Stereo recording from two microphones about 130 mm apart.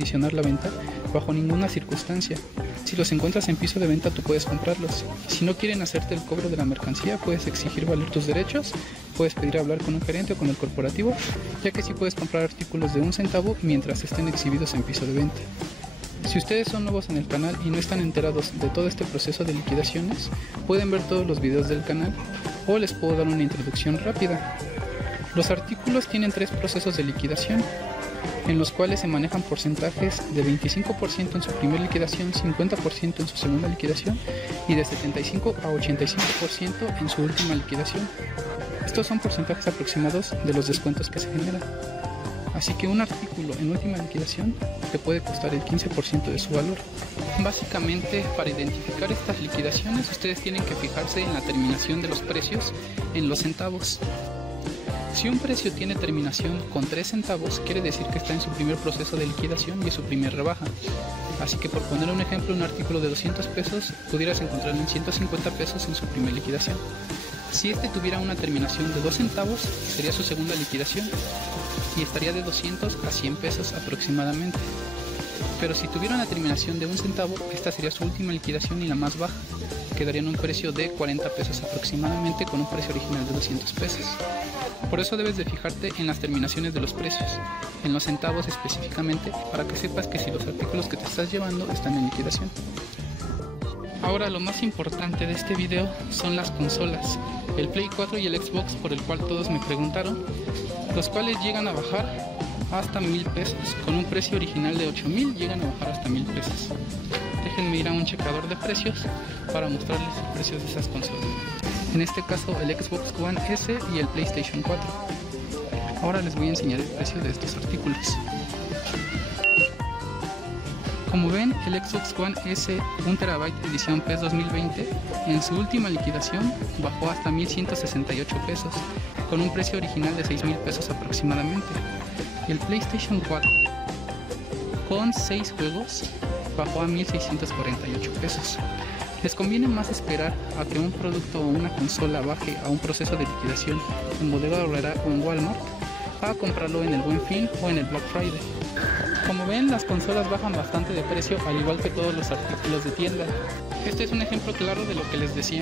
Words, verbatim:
condicionar la venta bajo ninguna circunstancia. Si los encuentras en piso de venta, tú puedes comprarlos. Si no quieren hacerte el cobro de la mercancía, puedes exigir valer tus derechos, puedes pedir hablar con un gerente o con el corporativo, ya que sí puedes comprar artículos de un centavo mientras estén exhibidos en piso de venta. Si ustedes son nuevos en el canal y no están enterados de todo este proceso de liquidaciones, pueden ver todos los videos del canal o les puedo dar una introducción rápida. Los artículos tienen tres procesos de liquidación, en los cuales se manejan porcentajes de veinticinco por ciento en su primera liquidación, cincuenta por ciento en su segunda liquidación y de setenta y cinco a ochenta y cinco por ciento en su última liquidación. Estos son porcentajes aproximados de los descuentos que se generan. Así que un artículo en última liquidación te puede costar el quince por ciento de su valor. Básicamente, para identificar estas liquidaciones, ustedes tienen que fijarse en la terminación de los precios en los centavos. Si un precio tiene terminación con tres centavos, quiere decir que está en su primer proceso de liquidación y es su primer rebaja. Así que, por poner un ejemplo, un artículo de doscientos pesos pudieras encontrarlo en ciento cincuenta pesos en su primera liquidación. Si este tuviera una terminación de dos centavos, sería su segunda liquidación y estaría de doscientos a cien pesos aproximadamente. Pero si tuviera una terminación de un centavo, esta sería su última liquidación y la más baja. Quedaría en un precio de cuarenta pesos aproximadamente, con un precio original de doscientos pesos. Por eso debes de fijarte en las terminaciones de los precios, en los centavos específicamente, para que sepas que si los artículos que te estás llevando están en liquidación. Ahora, lo más importante de este video son las consolas, el Play cuatro y el Xbox, por el cual todos me preguntaron, los cuales llegan a bajar hasta mil pesos, con un precio original de ocho mil llegan a bajar hasta mil pesos. Déjenme ir a un checador de precios para mostrarles los precios de esas consolas. En este caso el Xbox One S y el PlayStation cuatro. Ahora les voy a enseñar el precio de estos artículos. Como ven, el Xbox One S un terabyte edición P E S dos mil veinte en su última liquidación bajó hasta mil ciento sesenta y ocho pesos, con un precio original de seis mil pesos aproximadamente. El PlayStation cuatro con seis juegos bajó a mil seiscientos cuarenta y ocho pesos. Les conviene más esperar a que un producto o una consola baje a un proceso de liquidación en Bodega Aurrera o en Walmart a comprarlo en el Buen Fin o en el Black Friday. Como ven, las consolas bajan bastante de precio, al igual que todos los artículos de tienda. Este es un ejemplo claro de lo que les decía.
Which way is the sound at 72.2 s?
15° left (ahead or behind).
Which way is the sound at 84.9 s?
5° left (ahead or behind).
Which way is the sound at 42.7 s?
Centre (ahead or behind).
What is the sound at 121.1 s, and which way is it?
Speech, 5° right (ahead or behind).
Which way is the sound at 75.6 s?
10° left (ahead or behind).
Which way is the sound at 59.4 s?
10° left (ahead or behind).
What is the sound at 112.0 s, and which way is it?
Speech, 5° left (ahead or behind).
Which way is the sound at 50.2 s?
Centre (ahead or behind).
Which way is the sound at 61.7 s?
10° left (ahead or behind).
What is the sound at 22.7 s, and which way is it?
Speech, centre (ahead or behind).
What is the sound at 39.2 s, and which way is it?
Speech, 10° right (ahead or behind).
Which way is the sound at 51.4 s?
15° left (ahead or behind).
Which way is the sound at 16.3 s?
Centre (ahead or behind).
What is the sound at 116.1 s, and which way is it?
Speech, centre (ahead or behind).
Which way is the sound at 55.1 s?
5° left (ahead or behind).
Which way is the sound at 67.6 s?
15° left (ahead or behind).